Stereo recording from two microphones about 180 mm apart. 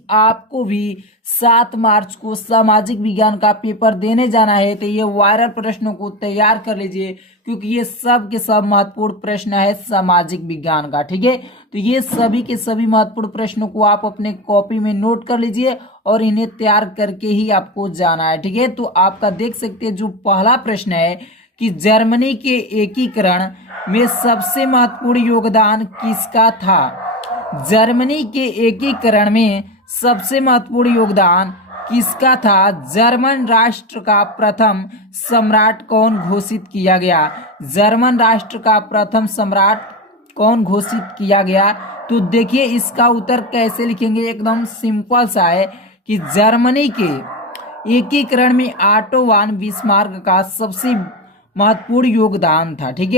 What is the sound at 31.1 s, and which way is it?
Speech, 55° left (ahead or behind).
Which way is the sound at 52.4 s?
40° left (ahead or behind).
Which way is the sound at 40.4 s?
35° left (ahead or behind).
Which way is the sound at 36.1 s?
40° left (ahead or behind).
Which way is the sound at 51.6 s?
50° left (ahead or behind).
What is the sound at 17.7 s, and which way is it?
Speech, 30° left (ahead or behind).